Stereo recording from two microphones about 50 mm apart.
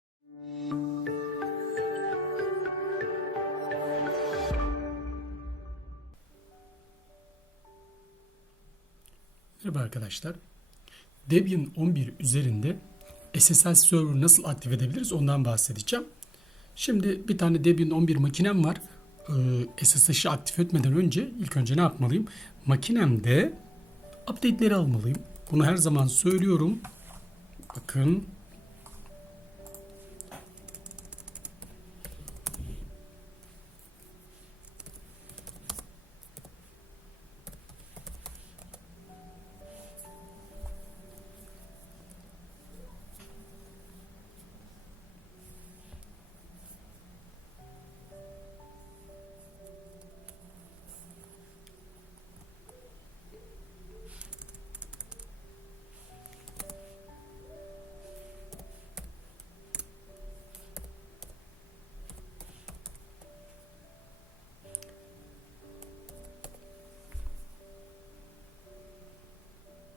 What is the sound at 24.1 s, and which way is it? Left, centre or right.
Speech, centre.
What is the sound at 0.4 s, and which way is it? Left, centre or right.
Music, centre.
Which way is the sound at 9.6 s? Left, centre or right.
Centre.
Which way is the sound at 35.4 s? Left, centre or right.
Centre.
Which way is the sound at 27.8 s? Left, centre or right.
Centre.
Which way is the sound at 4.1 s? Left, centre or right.
Centre.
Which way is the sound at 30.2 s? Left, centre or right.
Centre.